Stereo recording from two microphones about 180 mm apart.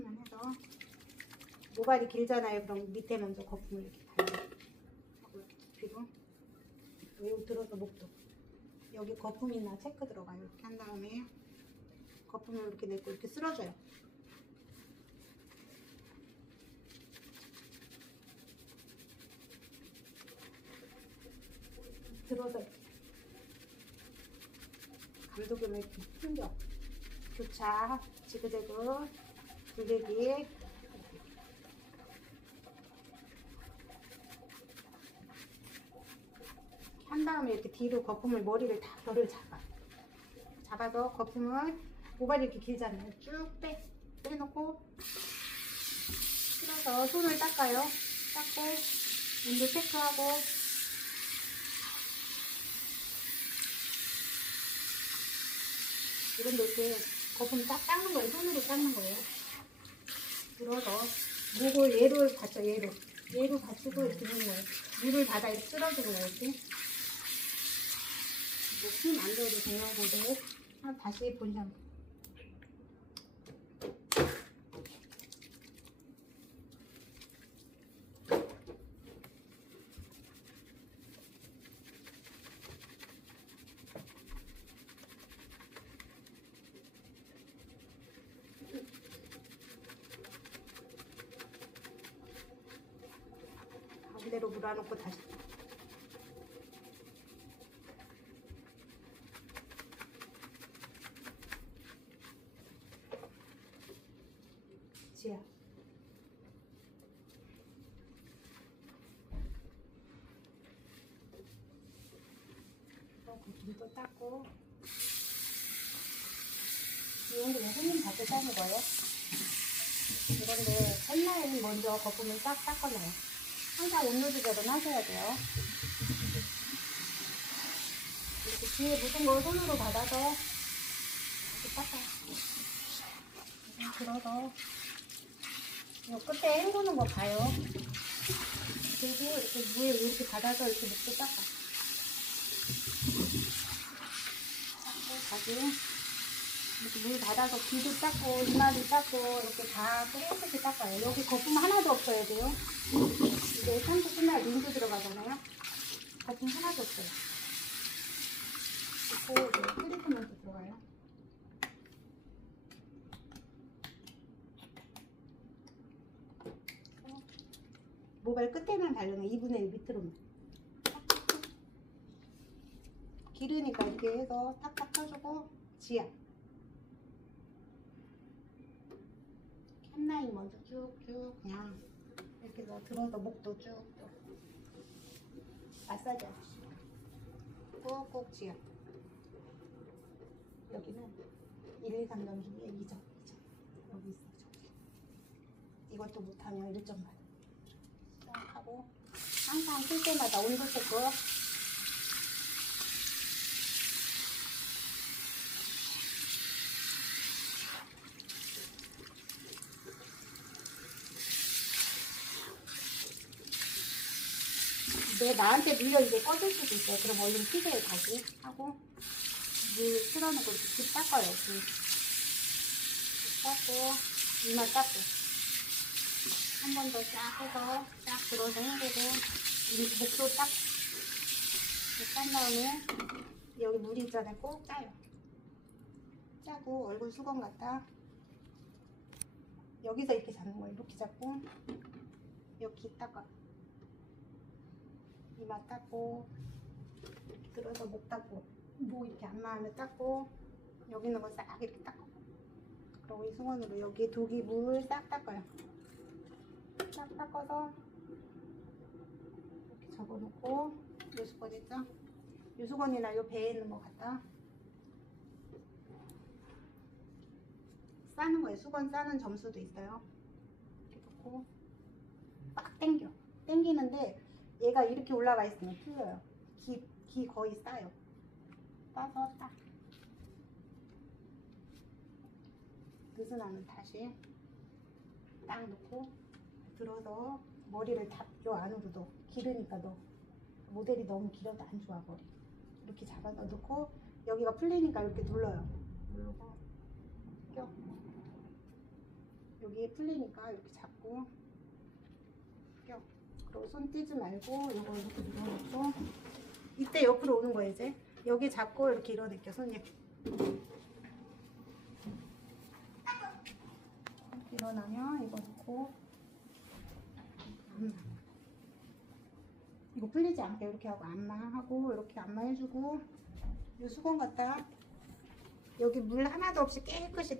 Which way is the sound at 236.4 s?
20° left (ahead or behind).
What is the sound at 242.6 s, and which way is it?
A woman's voice, centre (ahead or behind).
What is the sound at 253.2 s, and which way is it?
A woman's voice, 15° left (ahead or behind).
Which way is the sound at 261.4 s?
Centre (ahead or behind).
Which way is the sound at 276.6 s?
10° left (ahead or behind).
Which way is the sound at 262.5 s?
10° left (ahead or behind).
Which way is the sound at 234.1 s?
Centre (ahead or behind).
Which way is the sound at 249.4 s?
5° right (ahead or behind).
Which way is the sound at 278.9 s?
20° left (ahead or behind).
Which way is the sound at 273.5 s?
20° left (ahead or behind).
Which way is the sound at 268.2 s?
Centre (ahead or behind).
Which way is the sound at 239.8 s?
25° left (ahead or behind).